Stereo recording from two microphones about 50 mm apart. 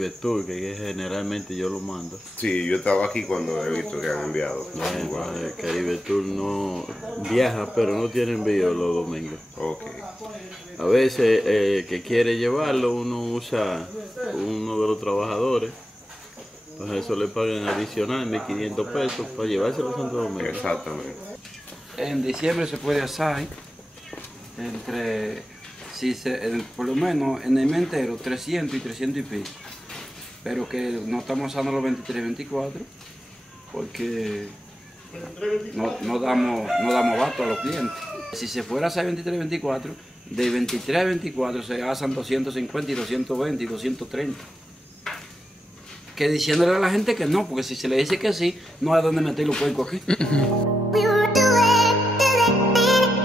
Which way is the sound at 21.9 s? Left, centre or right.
Centre.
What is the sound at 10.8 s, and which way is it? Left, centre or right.
Speech, centre.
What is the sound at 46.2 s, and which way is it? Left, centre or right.
Speech, centre.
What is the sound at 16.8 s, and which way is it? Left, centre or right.
Speech, centre.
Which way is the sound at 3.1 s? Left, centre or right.
Centre.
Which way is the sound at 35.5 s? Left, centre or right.
Centre.